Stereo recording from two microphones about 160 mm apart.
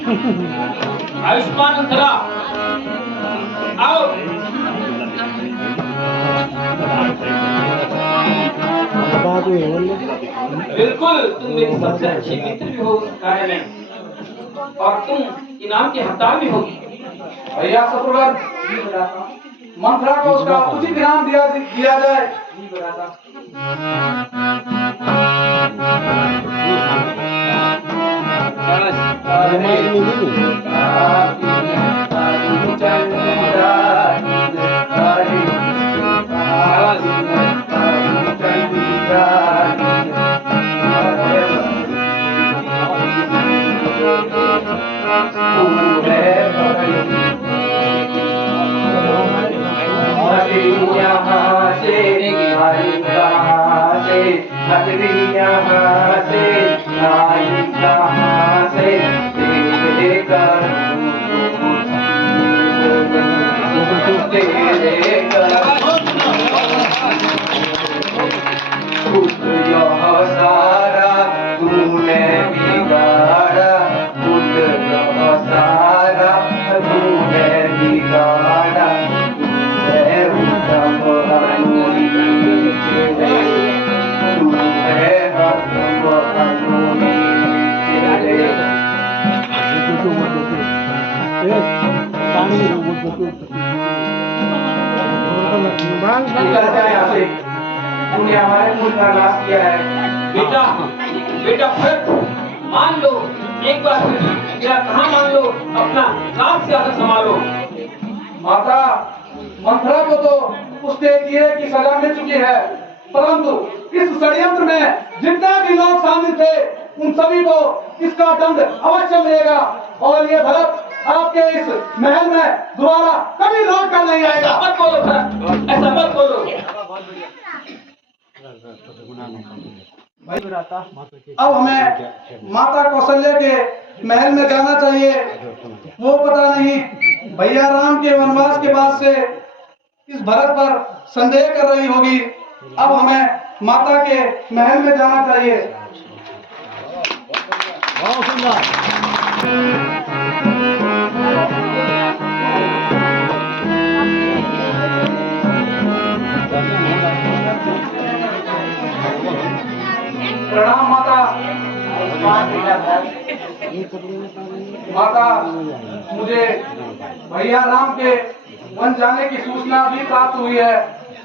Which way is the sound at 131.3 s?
20° left (ahead or behind).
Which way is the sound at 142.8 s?
55° left (ahead or behind).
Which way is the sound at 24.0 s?
25° left (ahead or behind).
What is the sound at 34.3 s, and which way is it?
Accordion, 25° left (ahead or behind).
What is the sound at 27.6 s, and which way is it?
Music, 20° left (ahead or behind).